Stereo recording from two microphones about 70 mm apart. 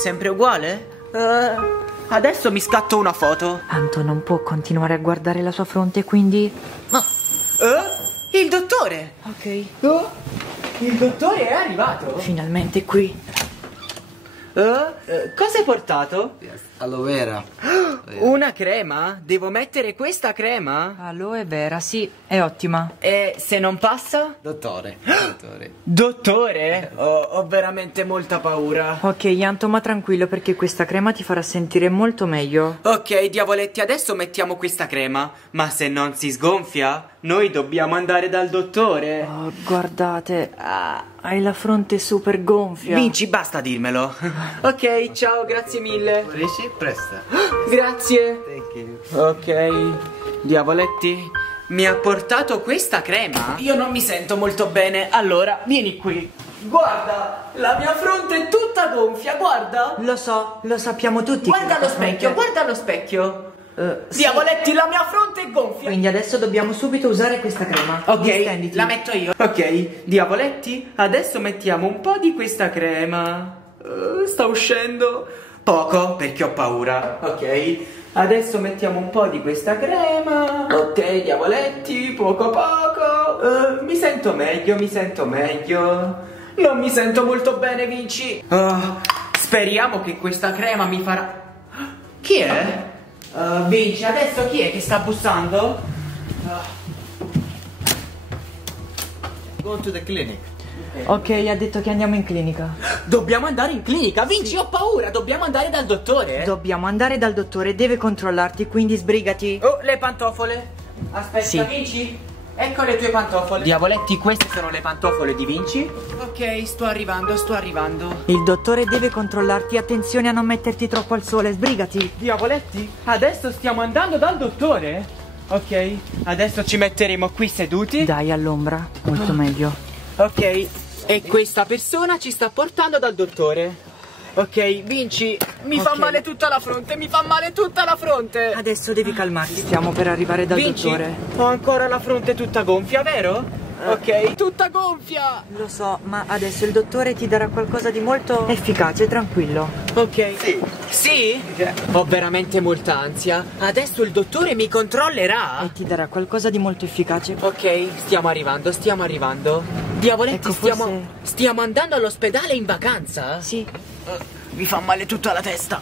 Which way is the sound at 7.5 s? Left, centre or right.
Centre.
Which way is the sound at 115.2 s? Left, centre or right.
Left.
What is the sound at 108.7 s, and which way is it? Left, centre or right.
Speech, left.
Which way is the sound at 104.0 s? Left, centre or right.
Left.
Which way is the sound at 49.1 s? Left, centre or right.
Right.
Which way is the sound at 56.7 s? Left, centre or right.
Left.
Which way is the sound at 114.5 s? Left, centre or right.
Left.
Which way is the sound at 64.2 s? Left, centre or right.
Right.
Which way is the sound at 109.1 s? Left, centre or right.
Centre.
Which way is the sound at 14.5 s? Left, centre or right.
Right.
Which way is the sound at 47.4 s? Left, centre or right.
Right.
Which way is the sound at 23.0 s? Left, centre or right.
Right.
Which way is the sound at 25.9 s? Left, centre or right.
Right.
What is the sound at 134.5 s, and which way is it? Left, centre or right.
Speech, left.